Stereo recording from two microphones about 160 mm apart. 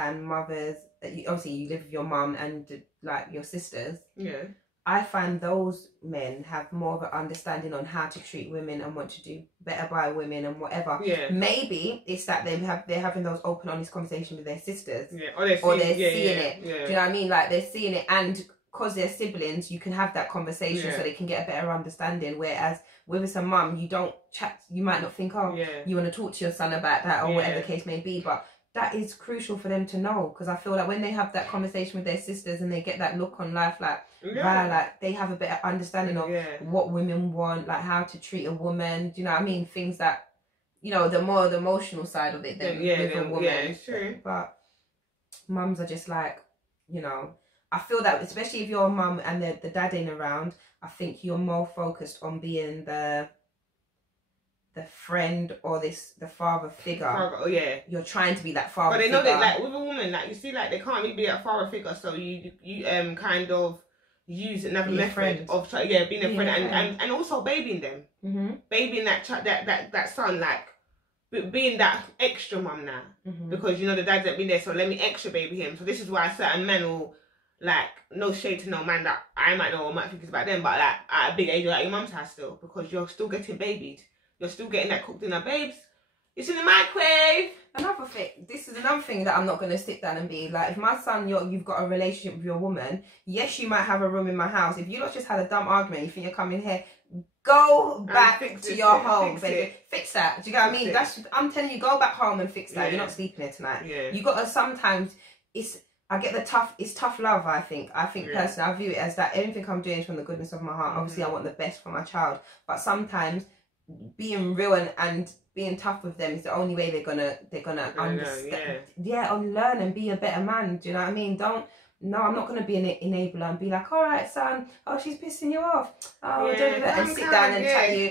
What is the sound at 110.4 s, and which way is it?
Speech, 15° left (ahead or behind).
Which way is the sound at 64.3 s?
10° right (ahead or behind).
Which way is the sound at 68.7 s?
10° right (ahead or behind).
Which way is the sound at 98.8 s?
15° left (ahead or behind).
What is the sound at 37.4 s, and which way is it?
Speech, 15° left (ahead or behind).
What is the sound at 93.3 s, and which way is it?
A woman's voice, 15° left (ahead or behind).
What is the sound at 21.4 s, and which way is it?
Speech, 15° left (ahead or behind).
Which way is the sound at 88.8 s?
15° left (ahead or behind).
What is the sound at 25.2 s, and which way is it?
Speech, 15° left (ahead or behind).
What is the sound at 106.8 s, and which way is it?
Speech, 15° left (ahead or behind).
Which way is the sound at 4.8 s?
15° left (ahead or behind).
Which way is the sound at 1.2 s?
15° left (ahead or behind).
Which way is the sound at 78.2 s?
10° right (ahead or behind).